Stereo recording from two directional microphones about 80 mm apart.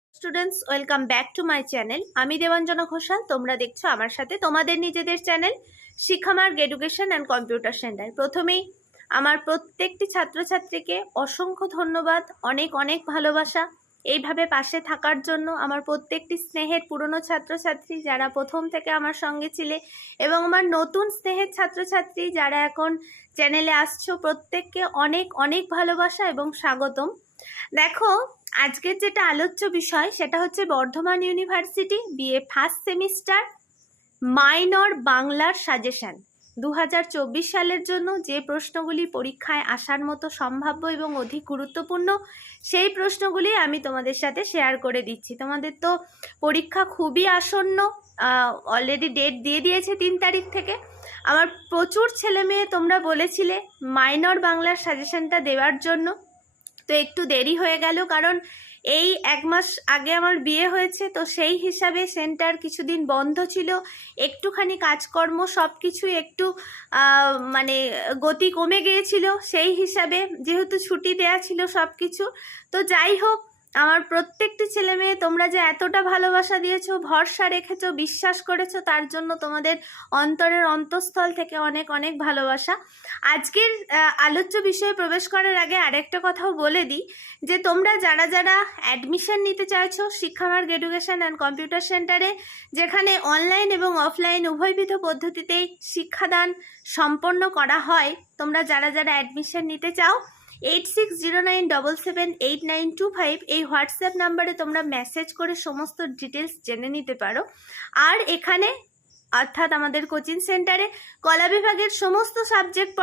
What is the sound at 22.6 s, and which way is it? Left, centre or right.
A woman's voice, left.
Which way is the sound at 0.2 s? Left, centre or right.
Left.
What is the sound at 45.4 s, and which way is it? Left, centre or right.
A woman's voice, left.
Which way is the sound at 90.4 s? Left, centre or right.
Left.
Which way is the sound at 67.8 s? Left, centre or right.
Left.